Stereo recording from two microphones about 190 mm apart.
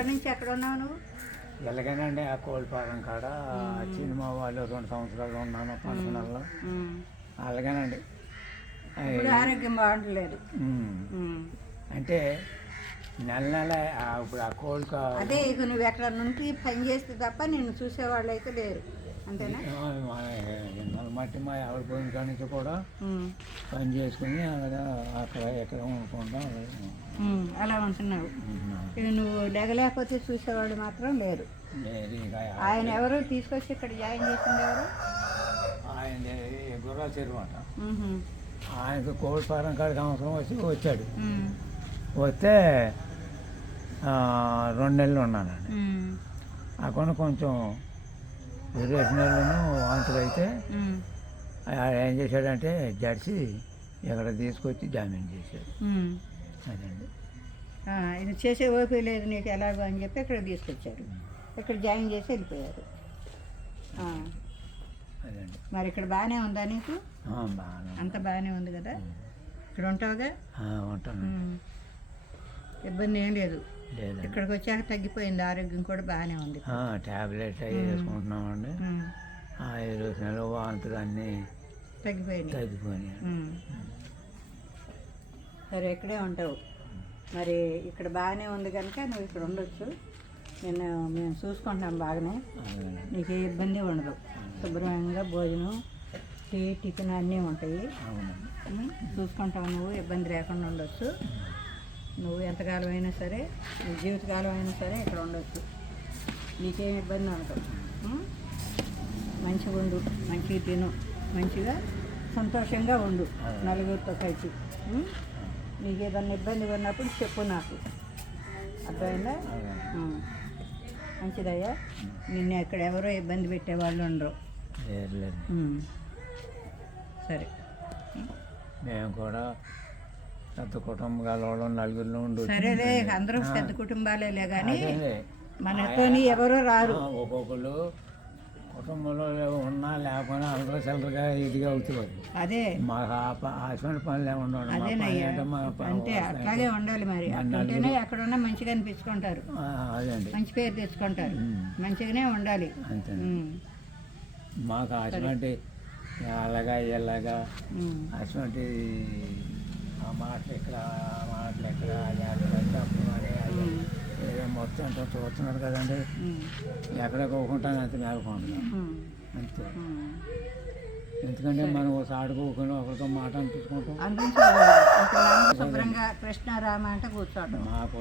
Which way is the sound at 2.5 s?
20° right (ahead or behind).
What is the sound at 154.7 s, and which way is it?
Speech, 35° right (ahead or behind).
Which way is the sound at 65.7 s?
30° left (ahead or behind).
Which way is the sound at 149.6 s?
20° right (ahead or behind).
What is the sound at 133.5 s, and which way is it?
Speech, 50° left (ahead or behind).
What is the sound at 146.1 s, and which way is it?
Speech, 30° left (ahead or behind).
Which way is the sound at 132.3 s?
55° left (ahead or behind).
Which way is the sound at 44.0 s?
10° right (ahead or behind).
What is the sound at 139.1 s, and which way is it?
Speech, 25° right (ahead or behind).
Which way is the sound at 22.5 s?
20° right (ahead or behind).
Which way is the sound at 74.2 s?
65° left (ahead or behind).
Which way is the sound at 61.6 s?
25° left (ahead or behind).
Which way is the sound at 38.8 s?
20° right (ahead or behind).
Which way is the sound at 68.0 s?
50° left (ahead or behind).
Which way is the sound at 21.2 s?
30° right (ahead or behind).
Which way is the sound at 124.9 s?
15° right (ahead or behind).